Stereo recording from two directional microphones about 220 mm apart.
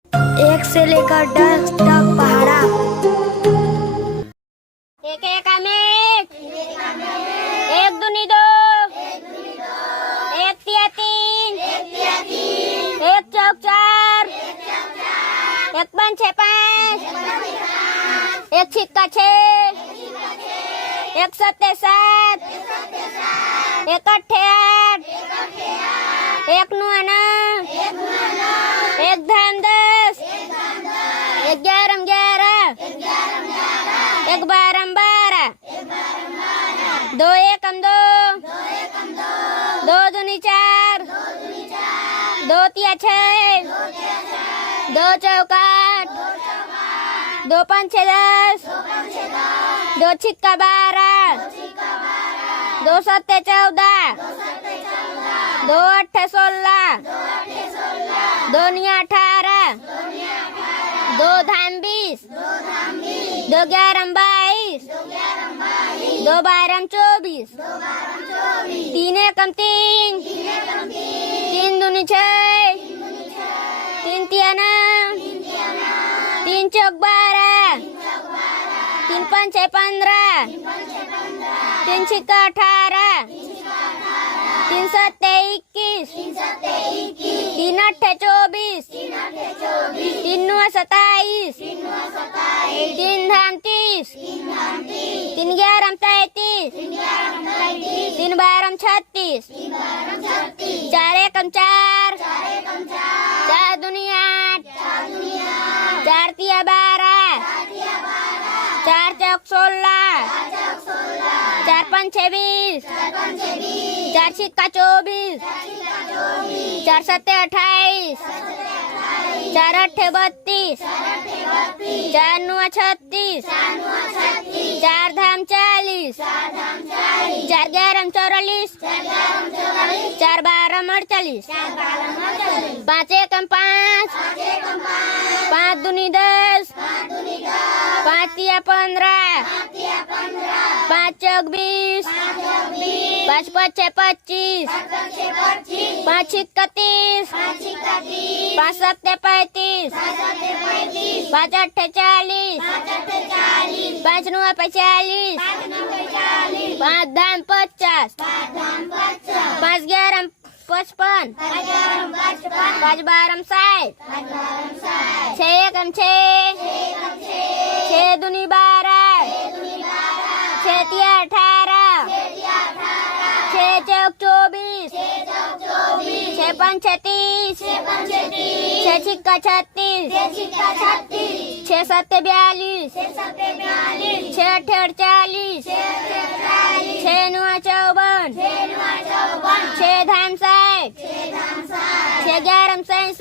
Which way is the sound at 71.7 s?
45° left (ahead or behind).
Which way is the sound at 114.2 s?
50° left (ahead or behind).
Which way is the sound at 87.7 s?
45° left (ahead or behind).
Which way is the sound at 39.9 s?
40° left (ahead or behind).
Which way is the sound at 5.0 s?
30° left (ahead or behind).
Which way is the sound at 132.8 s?
50° left (ahead or behind).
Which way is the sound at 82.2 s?
45° left (ahead or behind).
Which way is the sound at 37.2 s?
40° left (ahead or behind).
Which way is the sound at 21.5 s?
45° left (ahead or behind).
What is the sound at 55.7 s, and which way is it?
A woman's voice, 45° left (ahead or behind).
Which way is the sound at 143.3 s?
45° left (ahead or behind).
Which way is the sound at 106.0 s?
45° left (ahead or behind).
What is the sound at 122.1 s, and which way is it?
A child's voice, 45° left (ahead or behind).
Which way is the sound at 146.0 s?
45° left (ahead or behind).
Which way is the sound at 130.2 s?
45° left (ahead or behind).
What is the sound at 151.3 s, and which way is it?
A child's voice, 50° left (ahead or behind).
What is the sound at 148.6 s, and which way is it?
A child's voice, 50° left (ahead or behind).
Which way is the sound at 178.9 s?
45° left (ahead or behind).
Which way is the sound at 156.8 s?
45° left (ahead or behind).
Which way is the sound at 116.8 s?
50° left (ahead or behind).